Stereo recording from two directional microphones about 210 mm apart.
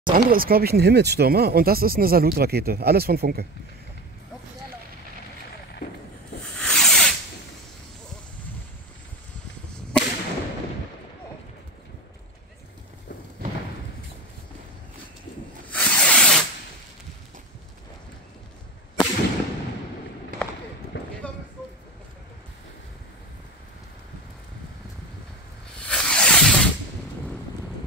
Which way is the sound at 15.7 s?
5° left (ahead or behind).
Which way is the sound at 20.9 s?
55° left (ahead or behind).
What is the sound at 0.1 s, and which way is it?
Speech, 45° right (ahead or behind).